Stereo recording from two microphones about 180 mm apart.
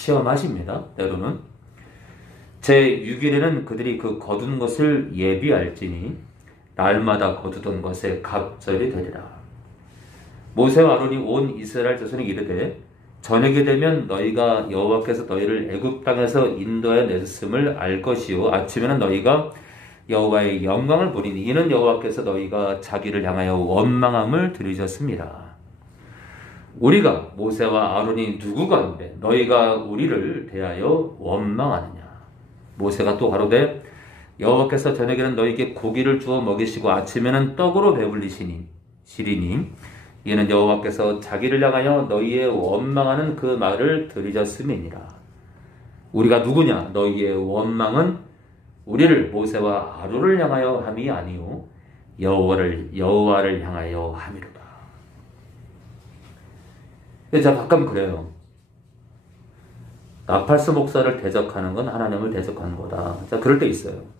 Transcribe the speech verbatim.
체험하십니다. 때로는 제육 일에는 그들이 그 거둔 것을 예비할지니 날마다 거두던 것에 갑절이 되리라. 모세와 아론이 온 이스라엘 자손에게 이르되 저녁이 되면 너희가 여호와께서 너희를 애굽 땅에서 인도하여 내셨음을 알 것이요 아침에는 너희가 여호와의 영광을 보리니 이는 여호와께서 너희가 자기를 향하여 원망함을 들으셨습니다. 우리가 모세와 아론이 누구간데 너희가 우리를 대하여 원망하느냐. 모세가 또 가로되 여호와께서 저녁에는 너희에게 고기를 주어 먹이시고 아침에는 떡으로 배불리시니 시리니 이는 여호와께서 자기를 향하여 너희의 원망하는 그 말을 들으셨음이니라. 우리가 누구냐? 너희의 원망은 우리를 모세와 아론을 향하여 함이 아니요 여호와를 여호와를 향하여 함이로다. 자, 가끔 그래요. 나팔스 목사를 대적하는 건 하나님을 대적하는 거다. 자, 그럴 때 있어요.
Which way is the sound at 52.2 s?
5° right (ahead or behind).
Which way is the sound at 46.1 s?
10° right (ahead or behind).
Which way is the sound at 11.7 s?
10° left (ahead or behind).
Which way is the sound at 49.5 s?
Centre (ahead or behind).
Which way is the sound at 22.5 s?
5° right (ahead or behind).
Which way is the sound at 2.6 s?
5° left (ahead or behind).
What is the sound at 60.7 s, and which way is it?
Speech, 15° right (ahead or behind).